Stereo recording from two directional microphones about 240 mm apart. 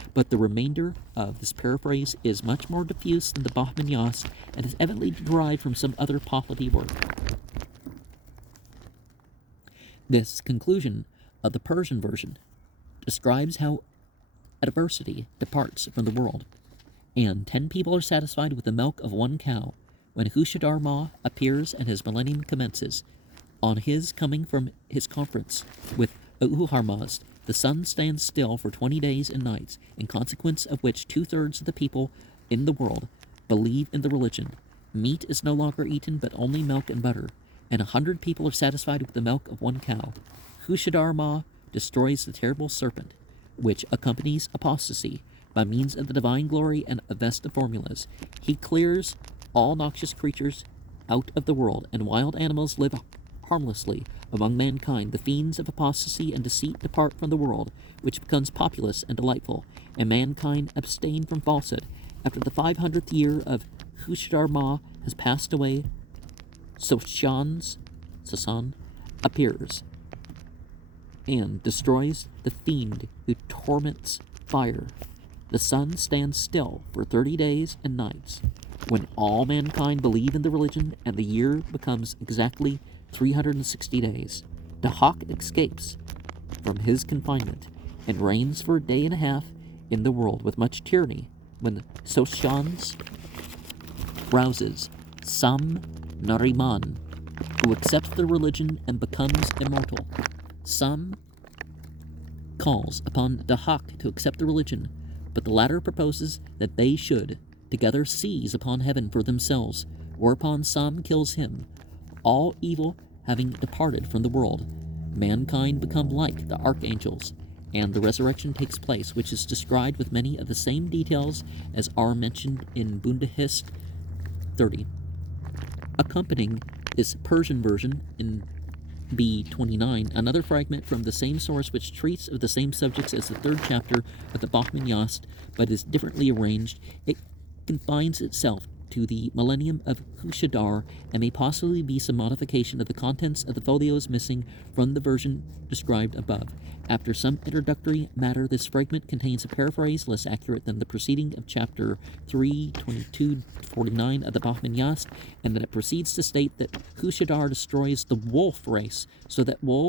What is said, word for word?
but the remainder of this paraphrase is much more diffuse than the Bach Vinyas and is evidently derived from some other Pahlavi work. This conclusion of the Persian version describes how adversity departs from the world, and ten people are satisfied with the milk of one cow when Hushadar Ma appears and his millennium commences. On his coming from his conference with Ahurmazd, the sun stands still for twenty days and nights, in consequence of which two-thirds of the people in the world believe in the religion. Meat is no longer eaten, but only milk and butter, and a hundred people are satisfied with the milk of one cow. Hushadar Ma destroys the terrible serpent, which accompanies apostasy, by means of the divine glory and Avesta formulas. He clears all noxious creatures out of the world, and wild animals live harmlessly among mankind. The fiends of apostasy and deceit depart from the world, which becomes populous and delightful, and mankind abstain from falsehood. After the five hundredth year of Hushadar Ma has passed away, Soshan's Sasan appears and destroys the fiend who torments fire. The sun stands still for thirty days and nights, when all mankind believe in the religion, and the year becomes exactly three hundred sixty days. Dahak escapes from his confinement and reigns for a day and a half in the world with much tyranny, when Soshans rouses Sam Nariman, who accepts the religion and becomes immortal. Sam calls upon Dahak to accept the religion, but the latter proposes that they should together seize upon heaven for themselves, whereupon Sam kills him. All evil having departed from the world, mankind become like the archangels, and the resurrection takes place, which is described with many of the same details as are mentioned in Bundahist thirty. Accompanying this Persian version in B twenty-nine, another fragment from the same source which treats of the same subjects as the third chapter of the Bach Vinyas, but is differently arranged. It confines itself to the millennium of Hushadar, and may possibly be some modification of the contents of the folios missing from the version described above. After some introductory matter, this fragment contains a paraphrase less accurate than the preceding of chapter three twenty-two to forty-nine of the Bach Vinyas, and that it proceeds to state that Hushadar destroys the wolf race, so that wolves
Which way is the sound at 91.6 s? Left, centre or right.
Left.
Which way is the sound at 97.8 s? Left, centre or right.
Left.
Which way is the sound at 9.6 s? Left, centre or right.
Left.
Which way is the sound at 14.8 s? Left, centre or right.
Left.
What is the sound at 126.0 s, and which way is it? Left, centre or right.
Speech, left.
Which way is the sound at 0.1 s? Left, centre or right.
Left.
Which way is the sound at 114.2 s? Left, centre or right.
Left.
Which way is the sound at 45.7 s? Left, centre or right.
Left.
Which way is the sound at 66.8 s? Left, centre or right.
Left.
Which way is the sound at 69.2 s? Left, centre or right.
Centre.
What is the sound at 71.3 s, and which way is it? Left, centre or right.
Speech, centre.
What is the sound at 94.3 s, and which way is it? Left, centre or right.
Speech, left.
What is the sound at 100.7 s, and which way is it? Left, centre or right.
Speech, left.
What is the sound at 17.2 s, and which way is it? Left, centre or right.
Speech, left.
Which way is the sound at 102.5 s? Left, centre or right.
Left.